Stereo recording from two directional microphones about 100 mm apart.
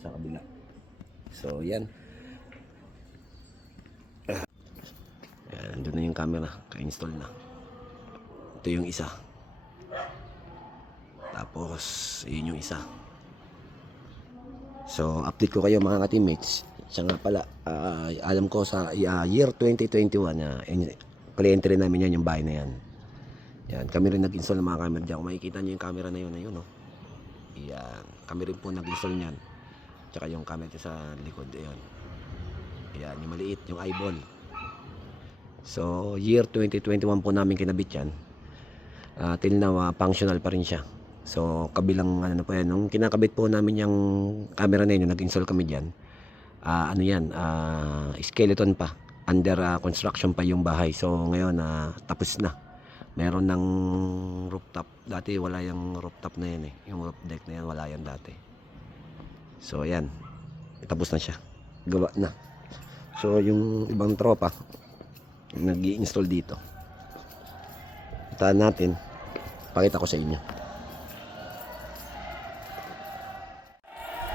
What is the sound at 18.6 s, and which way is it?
Speech, 50° right (ahead or behind).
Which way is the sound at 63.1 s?
20° right (ahead or behind).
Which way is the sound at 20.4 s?
20° right (ahead or behind).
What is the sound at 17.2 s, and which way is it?
Speech, 50° right (ahead or behind).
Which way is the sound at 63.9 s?
30° right (ahead or behind).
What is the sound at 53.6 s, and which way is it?
Speech, 30° right (ahead or behind).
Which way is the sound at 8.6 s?
5° left (ahead or behind).